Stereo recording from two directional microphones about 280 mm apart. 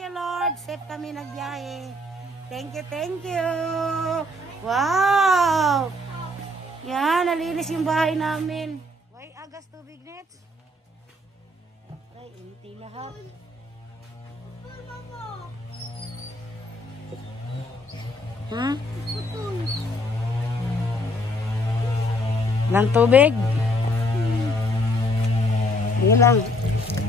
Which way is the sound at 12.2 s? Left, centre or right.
Right.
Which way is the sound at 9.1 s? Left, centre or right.
Centre.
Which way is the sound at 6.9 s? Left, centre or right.
Centre.